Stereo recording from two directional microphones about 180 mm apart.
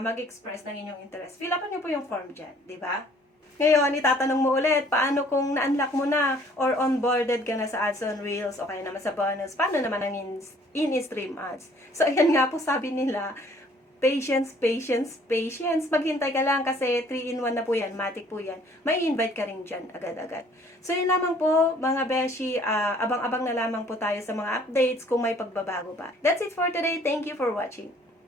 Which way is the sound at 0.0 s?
15° left (ahead or behind).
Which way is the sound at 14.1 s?
15° left (ahead or behind).